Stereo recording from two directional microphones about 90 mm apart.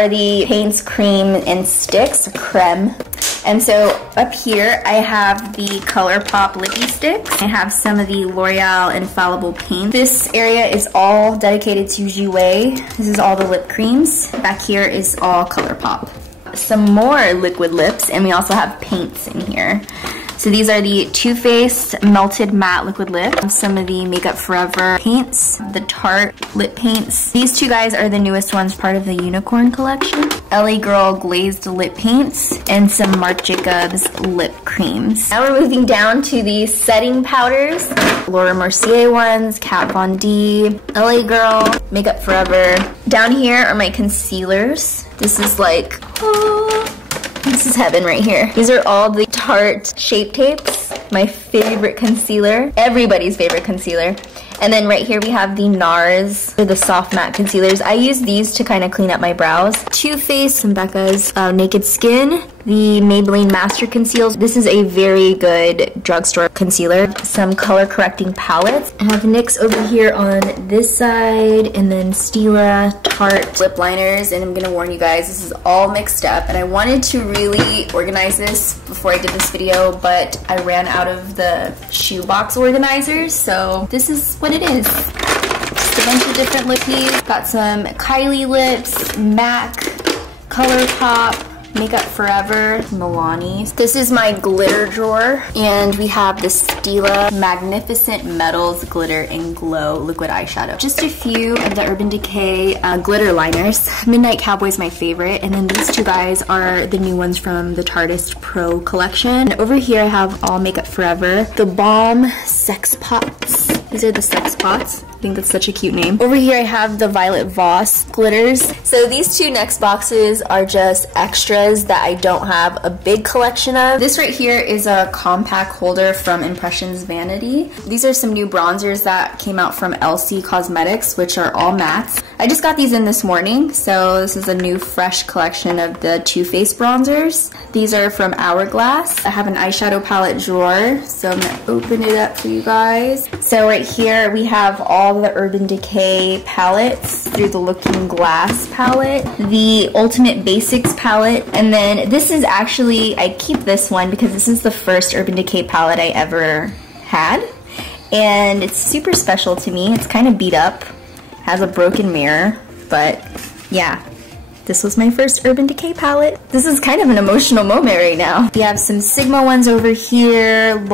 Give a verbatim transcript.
the Paints Cream in Sticks Creme. And so up here I have the ColourPop Lippy Sticks. I have some of the L'Oreal Infallible Paint. This area is all dedicated to Jouer. This is all the lip creams. Back here is all ColourPop. Some more liquid lips, and we also have paints in here. So these are the Too Faced Melted Matte Liquid Lip, some of the Makeup Forever paints, the Tarte lip paints. These two guys are the newest ones, part of the Unicorn collection. L A Girl Glazed Lip Paints, and some Marc Jacobs lip creams. Now we're moving down to the setting powders. Laura Mercier ones, Kat Von D, L A Girl, Makeup Forever. Down here are my concealers. This is like, oh, this is heaven right here. These are all the Tarte Shape Tapes, my favorite concealer, everybody's favorite concealer. And then right here we have the NARS for the soft matte concealers. I use these to kind of clean up my brows. Too Faced and Becca's uh, Naked Skin, the Maybelline Master Conceals. This is a very good drugstore concealer. Some color correcting palettes. I have NYX over here on this side, and then Stila Tarte lip liners. And I'm gonna warn you guys, this is all mixed up, and I wanted to really organize this before I did this video, but I ran out of the shoebox organizers, so this is what it is. Just a bunch of different lippies. Got some Kylie lips, MAC, ColourPop, Makeup Forever, Milani. This is my glitter drawer, and we have the Stila Magnificent Metals Glitter and Glow Liquid Eyeshadow. Just a few of the Urban Decay uh, glitter liners. Midnight Cowboy is my favorite, and then these two guys are the new ones from the Tarteist Pro collection. And over here I have all Makeup Forever. The Balm Sex Pots. These are the Sex Pots. I think that's such a cute name. Over here I have the Violet Voss glitters. So these two next boxes are just extras that I don't have a big collection of. This right here is a compact holder from Impressions Vanity. These are some new bronzers that came out from L C Cosmetics, which are all mattes. I just got these in this morning, so this is a new fresh collection of the Too Faced bronzers. These are from Hourglass. I have an eyeshadow palette drawer, so I'm gonna open it up for you guys. So right here we have all the Urban Decay palettes through the Looking Glass palette, the Ultimate Basics palette, and then this is actually, I keep this one because this is the first Urban Decay palette I ever had, and it's super special to me. It's kind of beat up, has a broken mirror, but yeah. This was my first Urban Decay palette. This is kind of an emotional moment right now. We have some Sigma ones over here.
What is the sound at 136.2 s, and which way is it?
A woman's voice, 40° left (ahead or behind).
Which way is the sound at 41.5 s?
5° left (ahead or behind).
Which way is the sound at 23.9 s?
25° left (ahead or behind).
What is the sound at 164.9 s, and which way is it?
Speech, 30° left (ahead or behind).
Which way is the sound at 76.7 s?
35° left (ahead or behind).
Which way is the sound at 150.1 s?
10° left (ahead or behind).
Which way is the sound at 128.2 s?
40° left (ahead or behind).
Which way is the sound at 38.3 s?
15° left (ahead or behind).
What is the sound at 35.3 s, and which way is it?
Speech, 25° left (ahead or behind).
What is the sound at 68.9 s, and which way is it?
Speech, 5° right (ahead or behind).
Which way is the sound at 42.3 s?
15° left (ahead or behind).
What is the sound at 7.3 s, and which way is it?
Speech, 20° left (ahead or behind).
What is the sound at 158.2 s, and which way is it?
Speech, 20° left (ahead or behind).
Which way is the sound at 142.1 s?
40° left (ahead or behind).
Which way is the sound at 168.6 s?
35° left (ahead or behind).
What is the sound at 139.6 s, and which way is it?
A woman's voice, 40° left (ahead or behind).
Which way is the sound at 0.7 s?
15° left (ahead or behind).